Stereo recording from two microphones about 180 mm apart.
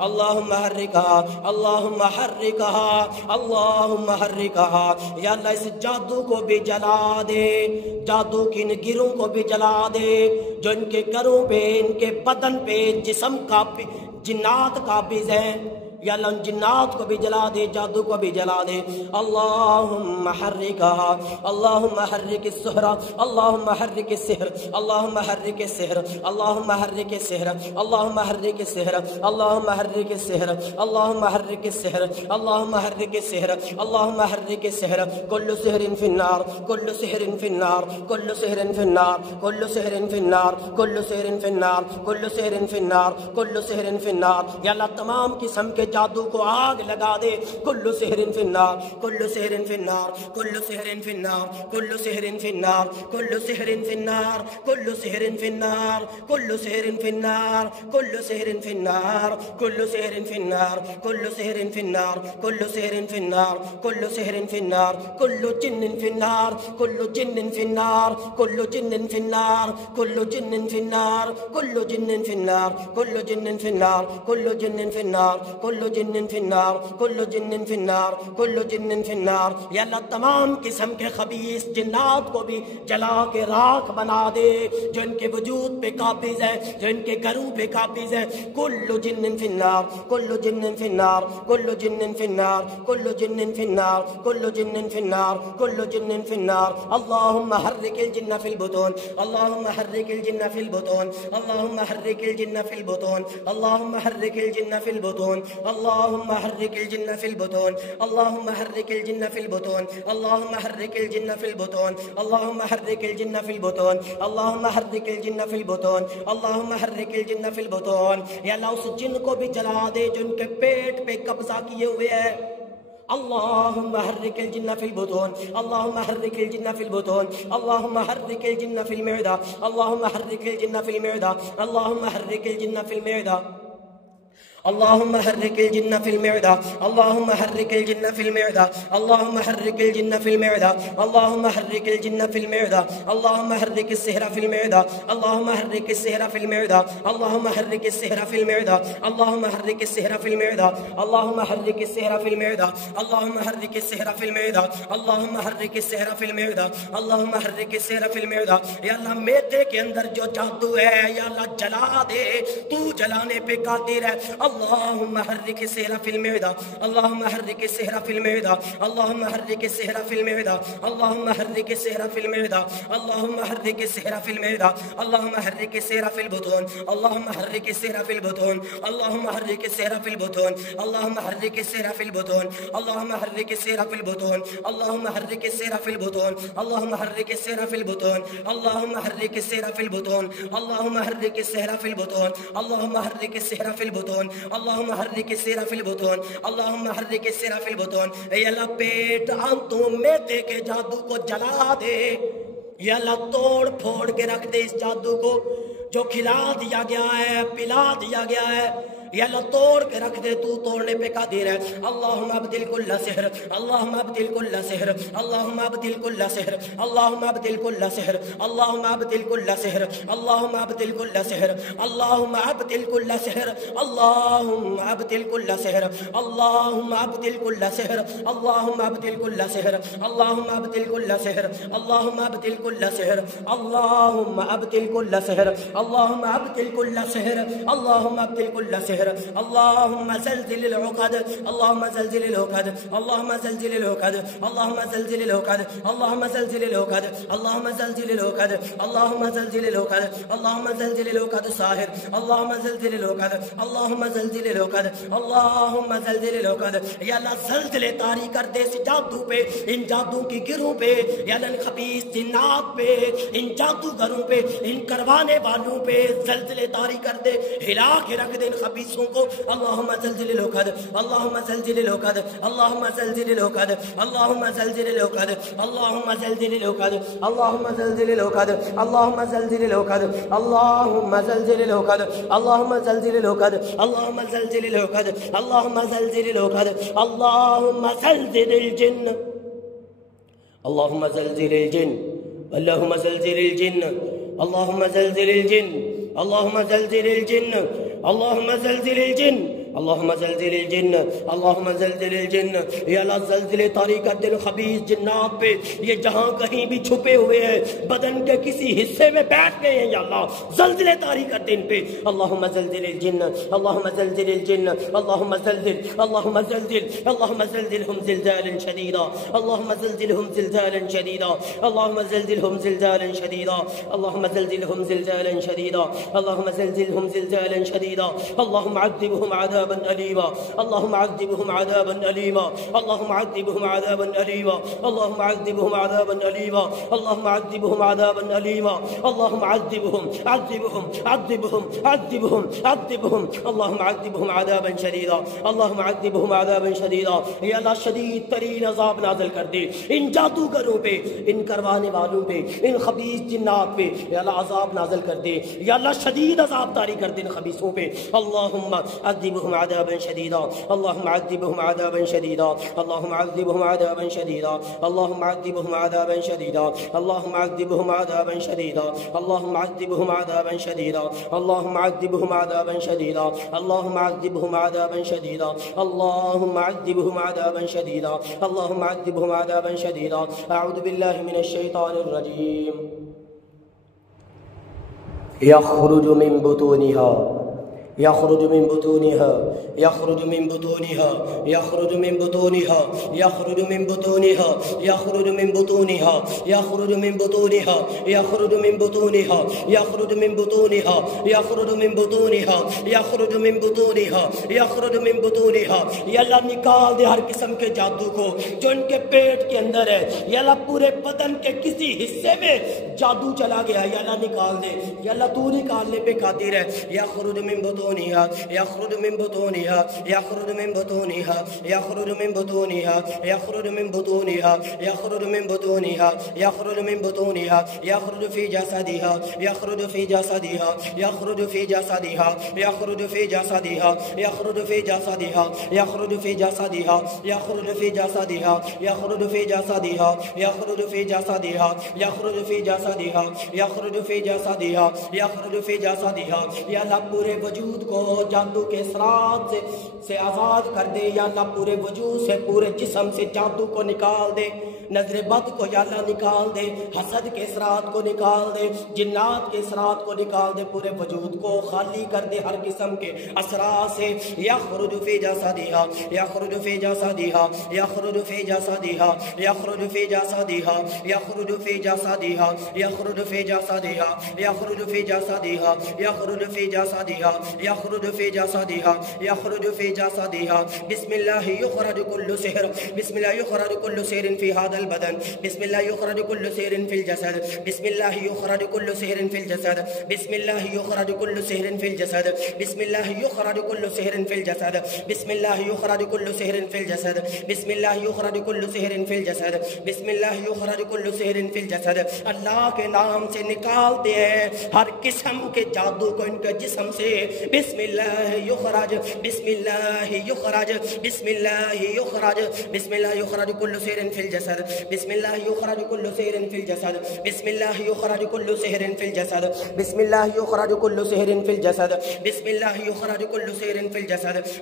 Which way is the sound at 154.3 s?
70° left (ahead or behind).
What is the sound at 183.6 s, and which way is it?
A man's voice, 65° left (ahead or behind).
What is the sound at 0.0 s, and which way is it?
A man's voice, 35° left (ahead or behind).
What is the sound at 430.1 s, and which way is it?
A man's voice, 45° left (ahead or behind).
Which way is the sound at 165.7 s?
60° left (ahead or behind).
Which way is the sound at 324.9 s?
30° left (ahead or behind).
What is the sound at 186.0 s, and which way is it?
A man's voice, 65° left (ahead or behind).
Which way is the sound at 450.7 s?
50° left (ahead or behind).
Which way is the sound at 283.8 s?
40° left (ahead or behind).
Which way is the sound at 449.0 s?
50° left (ahead or behind).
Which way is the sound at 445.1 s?
60° left (ahead or behind).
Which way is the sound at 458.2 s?
40° left (ahead or behind).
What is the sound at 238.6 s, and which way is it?
A man's voice, 45° left (ahead or behind).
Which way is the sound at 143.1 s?
40° left (ahead or behind).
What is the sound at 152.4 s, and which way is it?
A man's voice, 65° left (ahead or behind).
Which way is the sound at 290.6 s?
30° left (ahead or behind).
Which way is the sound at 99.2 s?
55° left (ahead or behind).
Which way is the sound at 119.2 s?
40° left (ahead or behind).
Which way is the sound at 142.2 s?
40° left (ahead or behind).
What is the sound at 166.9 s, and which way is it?
A man's voice, 65° left (ahead or behind).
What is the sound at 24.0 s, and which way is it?
A man's voice, 30° left (ahead or behind).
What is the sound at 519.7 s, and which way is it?
A man's voice, 15° left (ahead or behind).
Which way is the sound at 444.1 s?
45° left (ahead or behind).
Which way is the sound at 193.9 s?
60° left (ahead or behind).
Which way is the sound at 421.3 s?
55° left (ahead or behind).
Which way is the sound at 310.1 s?
35° left (ahead or behind).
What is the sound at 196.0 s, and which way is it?
A man's voice, 60° left (ahead or behind).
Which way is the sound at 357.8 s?
35° left (ahead or behind).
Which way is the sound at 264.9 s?
55° left (ahead or behind).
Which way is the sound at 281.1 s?
20° left (ahead or behind).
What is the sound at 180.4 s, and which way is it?
A man's voice, 65° left (ahead or behind).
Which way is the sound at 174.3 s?
65° left (ahead or behind).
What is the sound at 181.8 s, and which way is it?
A man's voice, 65° left (ahead or behind).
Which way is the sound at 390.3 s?
55° left (ahead or behind).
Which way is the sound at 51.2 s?
55° left (ahead or behind).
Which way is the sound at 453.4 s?
50° left (ahead or behind).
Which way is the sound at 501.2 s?
55° left (ahead or behind).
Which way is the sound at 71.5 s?
30° left (ahead or behind).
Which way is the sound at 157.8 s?
65° left (ahead or behind).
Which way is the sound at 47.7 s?
25° left (ahead or behind).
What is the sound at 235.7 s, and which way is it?
A man's voice, 30° left (ahead or behind).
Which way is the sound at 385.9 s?
10° right (ahead or behind).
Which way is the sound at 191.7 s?
60° left (ahead or behind).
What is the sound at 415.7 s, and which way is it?
A man's voice, 50° left (ahead or behind).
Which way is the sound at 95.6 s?
20° left (ahead or behind).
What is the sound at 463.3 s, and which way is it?
A man's voice, 50° left (ahead or behind).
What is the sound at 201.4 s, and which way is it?
Chant, 50° left (ahead or behind).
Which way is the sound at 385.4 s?
10° left (ahead or behind).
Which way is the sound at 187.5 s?
60° left (ahead or behind).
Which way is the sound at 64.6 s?
35° left (ahead or behind).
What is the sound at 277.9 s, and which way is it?
A man's voice, 15° left (ahead or behind).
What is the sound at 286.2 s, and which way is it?
A man's voice, 35° left (ahead or behind).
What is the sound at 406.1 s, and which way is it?
A man's voice, 45° left (ahead or behind).